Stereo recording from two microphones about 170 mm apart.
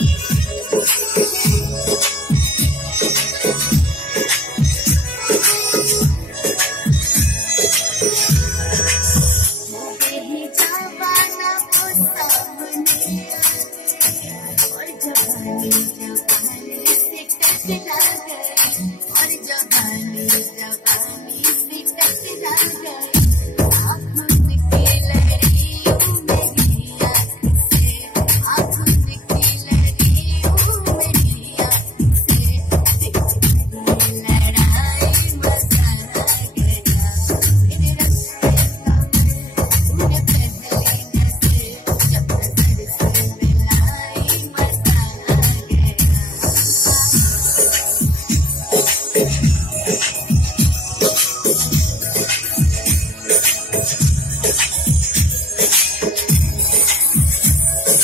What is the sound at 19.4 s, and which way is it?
Music, 50° left (ahead or behind).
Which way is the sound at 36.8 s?
55° left (ahead or behind).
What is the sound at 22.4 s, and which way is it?
Music, 50° left (ahead or behind).